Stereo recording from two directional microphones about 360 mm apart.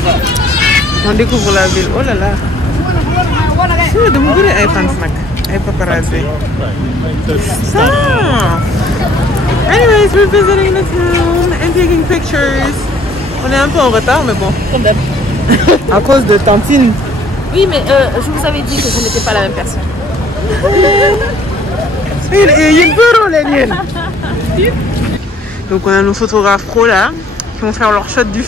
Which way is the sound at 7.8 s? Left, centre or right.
Centre.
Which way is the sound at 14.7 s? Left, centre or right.
Right.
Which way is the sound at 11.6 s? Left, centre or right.
Centre.